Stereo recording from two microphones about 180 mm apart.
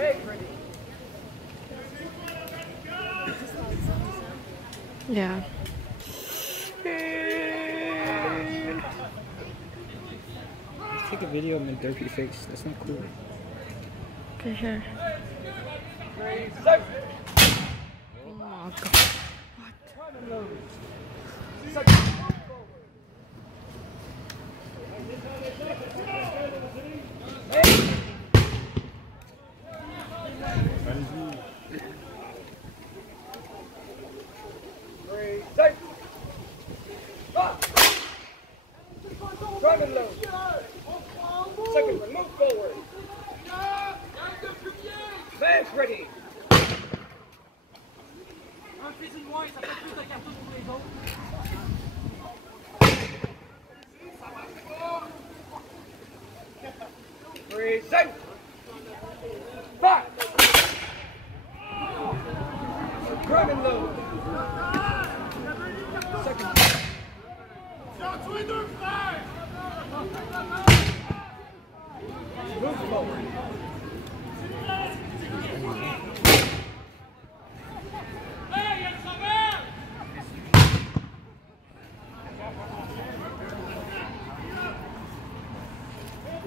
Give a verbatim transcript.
Yeah. Take a video of my derpy face. That's not cool. For sure. Oh my god. What? Driving low. Second one, move forward. Man's ready. Un plus une moins, ça fait plus de carton pour les autres. Present. Five. Driving low. Second. Tous les deux frères. Move forward. Hey, il y a le travers.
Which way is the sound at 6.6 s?
Centre (ahead or behind).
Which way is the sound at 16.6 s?
35° right (ahead or behind).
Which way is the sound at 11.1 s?
35° left (ahead or behind).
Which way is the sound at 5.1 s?
Centre (ahead or behind).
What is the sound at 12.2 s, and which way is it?
Speech, 65° left (ahead or behind).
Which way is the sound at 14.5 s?
Centre (ahead or behind).